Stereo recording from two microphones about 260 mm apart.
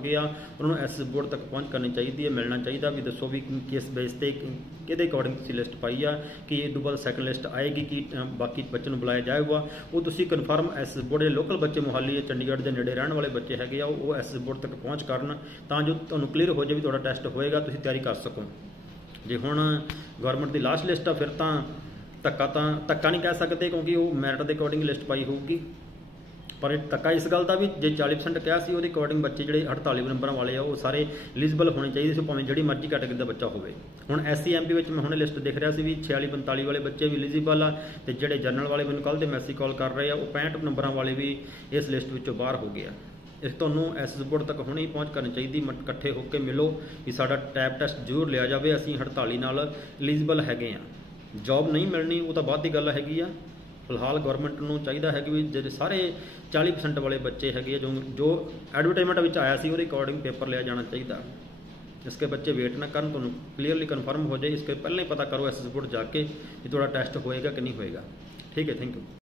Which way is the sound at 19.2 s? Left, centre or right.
Centre.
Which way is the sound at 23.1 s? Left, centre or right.
Centre.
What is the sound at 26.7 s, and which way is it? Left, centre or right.
A man's voice, centre.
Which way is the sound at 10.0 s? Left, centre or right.
Centre.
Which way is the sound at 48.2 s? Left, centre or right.
Centre.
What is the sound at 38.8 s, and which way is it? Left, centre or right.
A man's voice, centre.